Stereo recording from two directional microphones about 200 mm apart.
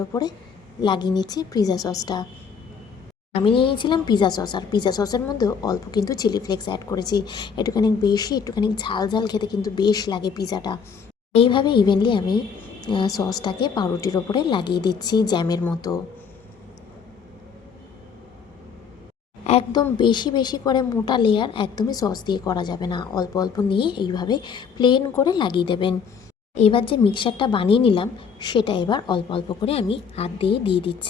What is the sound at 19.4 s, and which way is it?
Speech, 30° left (ahead or behind).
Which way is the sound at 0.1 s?
20° left (ahead or behind).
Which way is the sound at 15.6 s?
20° left (ahead or behind).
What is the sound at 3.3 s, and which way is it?
Speech, 25° left (ahead or behind).